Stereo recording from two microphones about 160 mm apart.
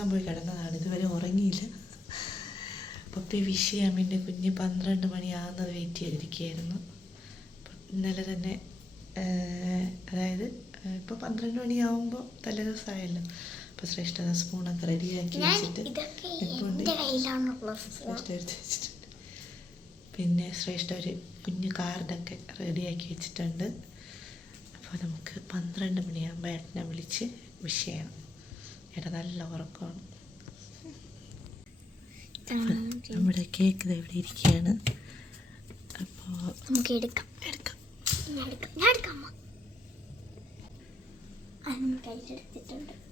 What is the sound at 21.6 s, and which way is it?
A woman's voice, centre (ahead or behind).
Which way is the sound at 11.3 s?
15° right (ahead or behind).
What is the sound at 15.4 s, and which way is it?
A child's voice, 30° right (ahead or behind).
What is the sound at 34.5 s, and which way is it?
A woman's voice, centre (ahead or behind).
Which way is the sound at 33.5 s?
5° left (ahead or behind).